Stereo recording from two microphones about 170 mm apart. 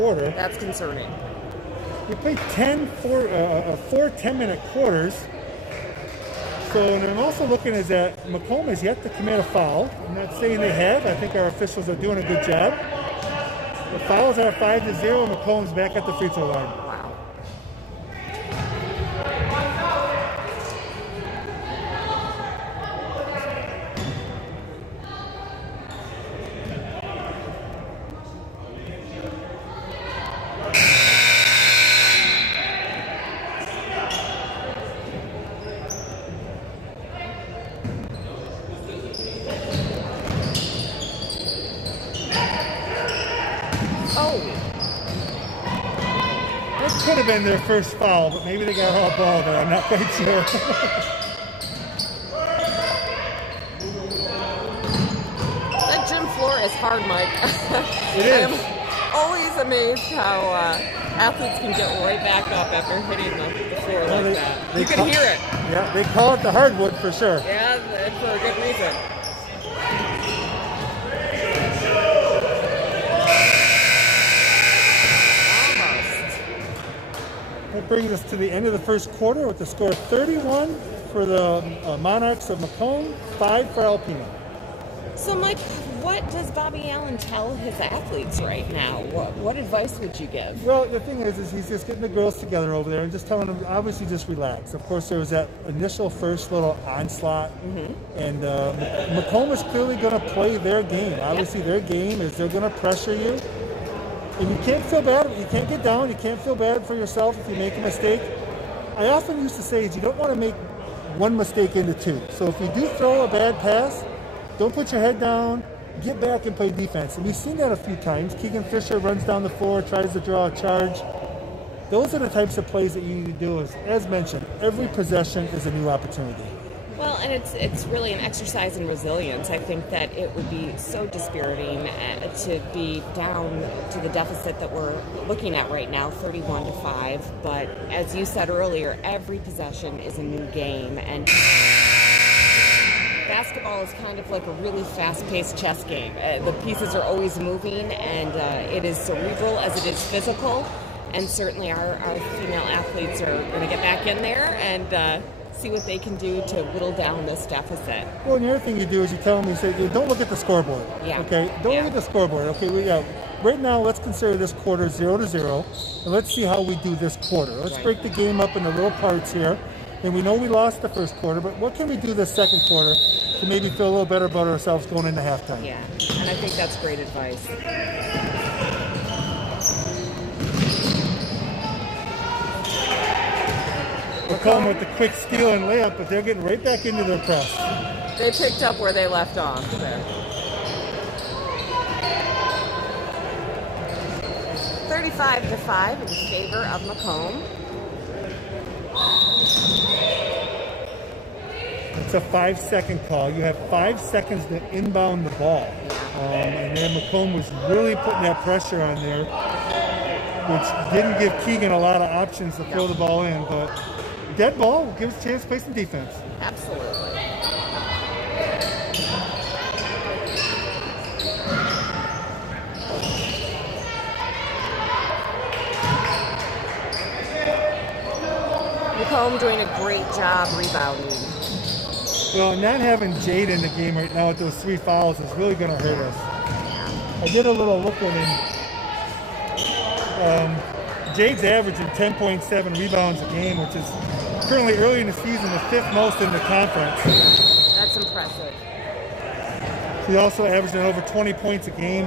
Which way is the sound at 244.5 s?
55° right (ahead or behind).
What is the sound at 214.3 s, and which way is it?
A man's voice, 50° right (ahead or behind).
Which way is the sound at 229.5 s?
15° left (ahead or behind).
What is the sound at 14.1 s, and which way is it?
Speech, 50° right (ahead or behind).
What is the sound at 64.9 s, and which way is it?
Speech, 55° left (ahead or behind).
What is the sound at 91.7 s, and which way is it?
Speech, 35° right (ahead or behind).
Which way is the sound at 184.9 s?
50° right (ahead or behind).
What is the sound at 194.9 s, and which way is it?
Speech, 20° left (ahead or behind).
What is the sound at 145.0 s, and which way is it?
Speech, 40° left (ahead or behind).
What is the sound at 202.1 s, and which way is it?
Speech, 50° right (ahead or behind).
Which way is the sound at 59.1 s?
20° left (ahead or behind).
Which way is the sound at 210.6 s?
50° right (ahead or behind).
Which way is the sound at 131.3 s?
40° left (ahead or behind).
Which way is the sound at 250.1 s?
45° right (ahead or behind).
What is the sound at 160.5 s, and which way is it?
Speech, 30° right (ahead or behind).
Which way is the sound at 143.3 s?
40° left (ahead or behind).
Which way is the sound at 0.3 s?
20° left (ahead or behind).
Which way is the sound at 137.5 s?
45° left (ahead or behind).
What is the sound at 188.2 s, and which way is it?
Speech, 20° left (ahead or behind).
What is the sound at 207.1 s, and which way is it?
A man's voice, 50° right (ahead or behind).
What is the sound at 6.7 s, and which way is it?
Speech, 55° right (ahead or behind).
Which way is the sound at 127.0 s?
40° left (ahead or behind).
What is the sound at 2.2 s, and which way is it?
Speech, 55° right (ahead or behind).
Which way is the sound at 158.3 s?
35° right (ahead or behind).